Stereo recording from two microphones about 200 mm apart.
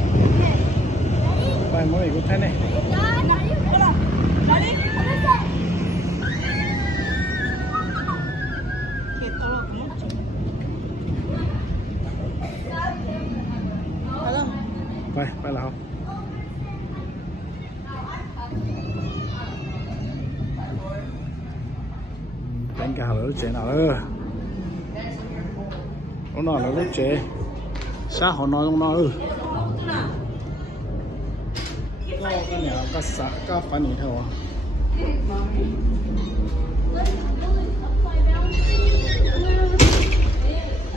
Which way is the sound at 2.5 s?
30° left (ahead or behind).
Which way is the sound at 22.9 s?
10° left (ahead or behind).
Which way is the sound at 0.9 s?
35° left (ahead or behind).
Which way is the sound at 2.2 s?
10° left (ahead or behind).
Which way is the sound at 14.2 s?
20° right (ahead or behind).